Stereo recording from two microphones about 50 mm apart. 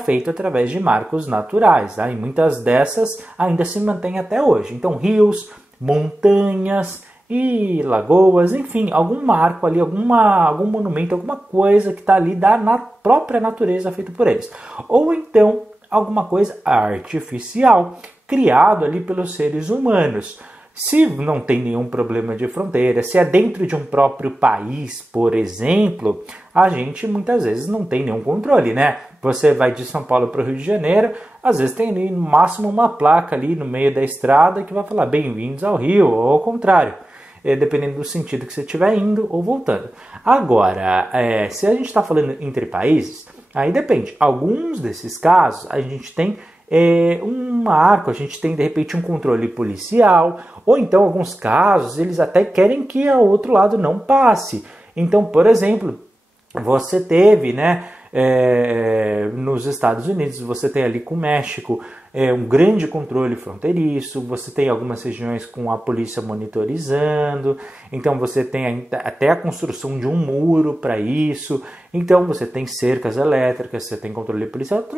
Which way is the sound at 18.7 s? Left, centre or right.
Right.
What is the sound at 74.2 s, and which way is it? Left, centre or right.
Speech, right.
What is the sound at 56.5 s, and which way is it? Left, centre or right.
Speech, centre.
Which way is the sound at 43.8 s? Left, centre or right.
Centre.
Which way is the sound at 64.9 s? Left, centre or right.
Right.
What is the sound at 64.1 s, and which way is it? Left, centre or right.
Speech, right.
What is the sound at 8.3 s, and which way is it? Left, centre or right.
Speech, right.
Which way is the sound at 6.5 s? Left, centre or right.
Right.